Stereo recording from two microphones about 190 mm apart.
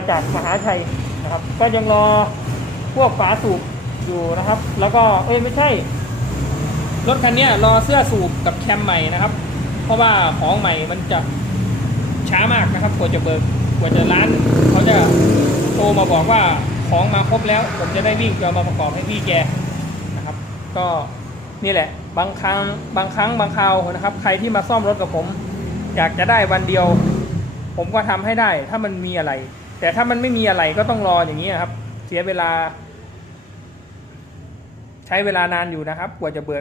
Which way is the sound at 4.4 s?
25° left (ahead or behind).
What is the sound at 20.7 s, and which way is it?
Speech, 20° left (ahead or behind).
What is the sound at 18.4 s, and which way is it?
Speech, 35° left (ahead or behind).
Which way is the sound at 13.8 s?
30° left (ahead or behind).